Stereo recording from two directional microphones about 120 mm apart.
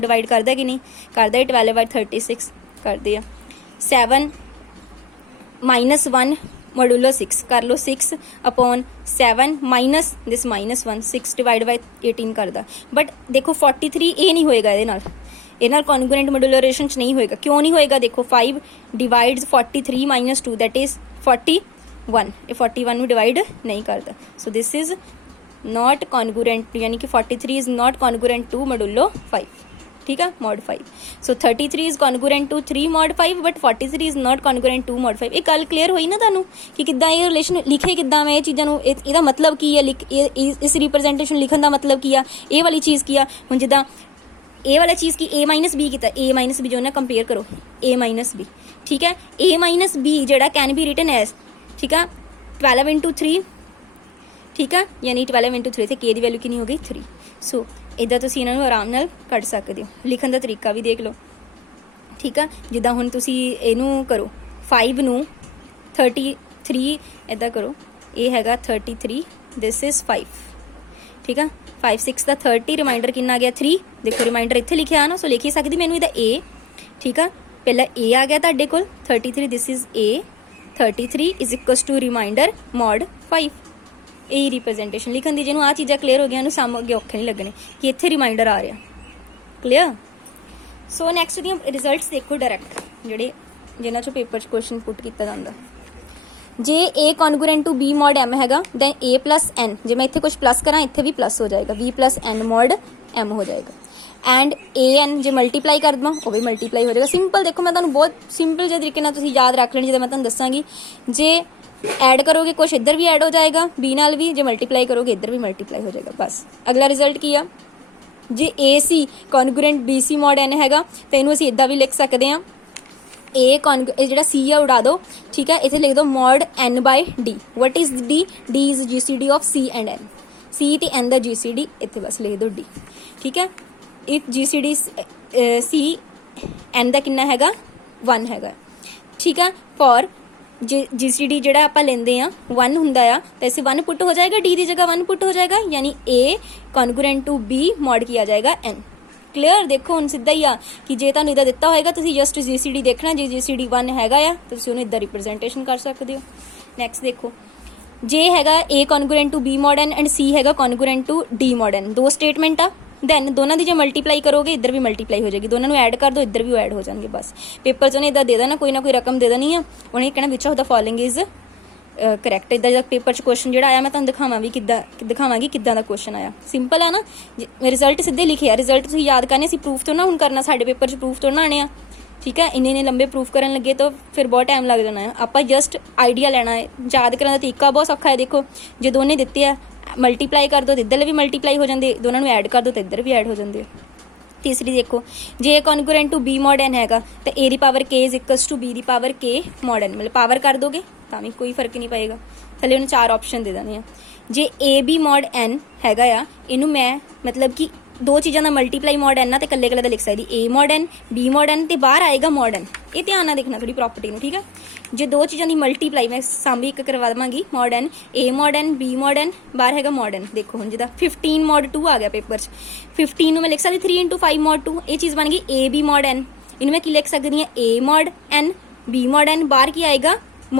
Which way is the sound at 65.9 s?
65° left (ahead or behind).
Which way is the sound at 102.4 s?
25° left (ahead or behind).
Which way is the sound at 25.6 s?
55° left (ahead or behind).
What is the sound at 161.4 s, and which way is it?
A woman's voice, 55° left (ahead or behind).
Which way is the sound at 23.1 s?
65° left (ahead or behind).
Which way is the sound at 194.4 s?
70° left (ahead or behind).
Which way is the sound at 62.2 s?
70° left (ahead or behind).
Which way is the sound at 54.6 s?
65° left (ahead or behind).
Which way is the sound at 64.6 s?
70° left (ahead or behind).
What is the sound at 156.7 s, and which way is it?
A woman's voice, 60° left (ahead or behind).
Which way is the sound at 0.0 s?
70° left (ahead or behind).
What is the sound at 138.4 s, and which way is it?
A woman's voice, 50° left (ahead or behind).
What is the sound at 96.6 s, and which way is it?
A woman's voice, 35° left (ahead or behind).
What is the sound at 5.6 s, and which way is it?
A woman's voice, 70° left (ahead or behind).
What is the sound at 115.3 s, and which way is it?
A woman's voice, 45° left (ahead or behind).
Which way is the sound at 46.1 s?
65° left (ahead or behind).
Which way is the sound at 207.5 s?
70° left (ahead or behind).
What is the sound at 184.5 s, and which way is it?
A woman's voice, 60° left (ahead or behind).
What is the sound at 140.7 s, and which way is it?
A woman's voice, 65° left (ahead or behind).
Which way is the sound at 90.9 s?
65° left (ahead or behind).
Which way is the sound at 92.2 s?
70° left (ahead or behind).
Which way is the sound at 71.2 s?
65° left (ahead or behind).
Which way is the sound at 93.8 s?
50° left (ahead or behind).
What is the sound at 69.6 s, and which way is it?
A woman's voice, 65° left (ahead or behind).